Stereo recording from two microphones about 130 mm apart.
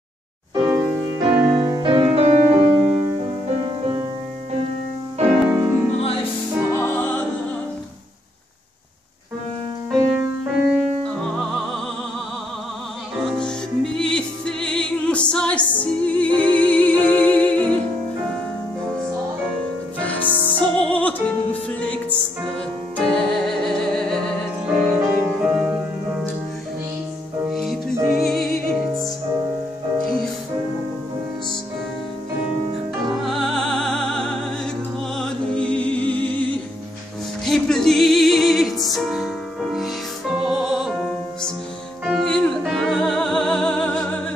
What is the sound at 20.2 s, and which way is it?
Music, 10° right (ahead or behind).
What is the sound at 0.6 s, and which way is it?
Music, 30° right (ahead or behind).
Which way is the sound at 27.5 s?
Centre (ahead or behind).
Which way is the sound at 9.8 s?
5° right (ahead or behind).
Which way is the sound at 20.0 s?
10° left (ahead or behind).